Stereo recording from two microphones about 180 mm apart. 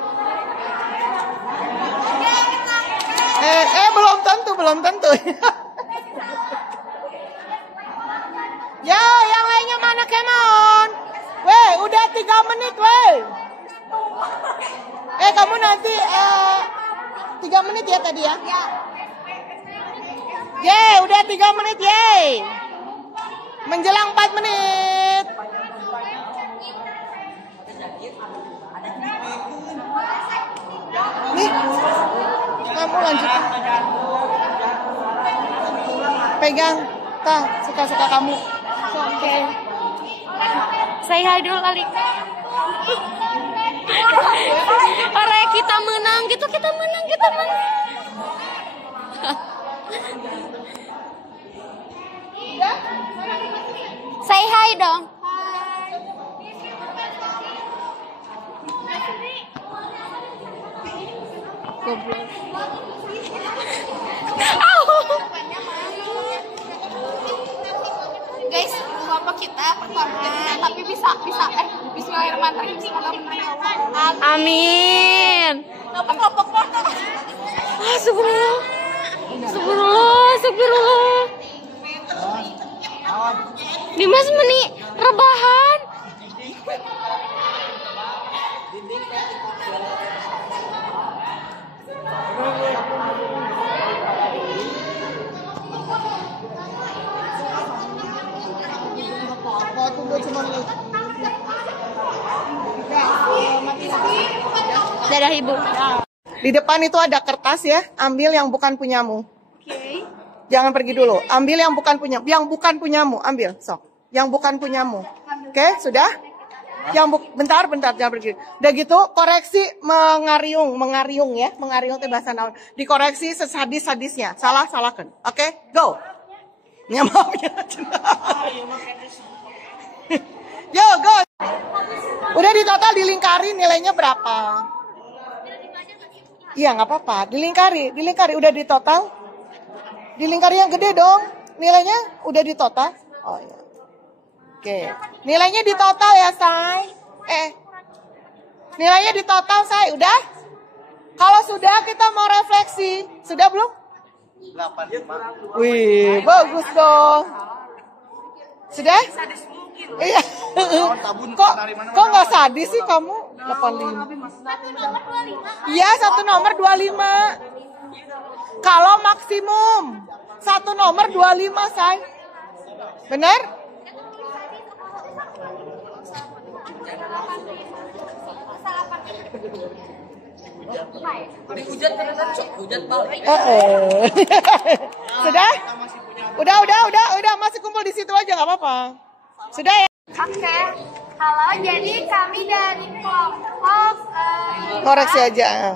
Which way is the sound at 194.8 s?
Centre (ahead or behind).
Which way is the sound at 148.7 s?
5° right (ahead or behind).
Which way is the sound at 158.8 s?
Centre (ahead or behind).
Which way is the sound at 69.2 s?
40° right (ahead or behind).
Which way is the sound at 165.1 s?
5° right (ahead or behind).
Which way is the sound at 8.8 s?
5° right (ahead or behind).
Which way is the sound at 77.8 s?
5° left (ahead or behind).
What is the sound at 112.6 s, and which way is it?
A woman's voice, 10° right (ahead or behind).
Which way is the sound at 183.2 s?
10° right (ahead or behind).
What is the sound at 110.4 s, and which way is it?
A woman's voice, 15° right (ahead or behind).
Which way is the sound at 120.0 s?
5° left (ahead or behind).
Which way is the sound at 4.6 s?
5° right (ahead or behind).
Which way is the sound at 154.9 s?
10° right (ahead or behind).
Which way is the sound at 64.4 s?
5° right (ahead or behind).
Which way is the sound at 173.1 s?
Centre (ahead or behind).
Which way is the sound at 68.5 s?
35° right (ahead or behind).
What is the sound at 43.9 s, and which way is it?
Chatter, 10° right (ahead or behind).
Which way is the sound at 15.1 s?
Centre (ahead or behind).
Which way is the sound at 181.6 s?
50° right (ahead or behind).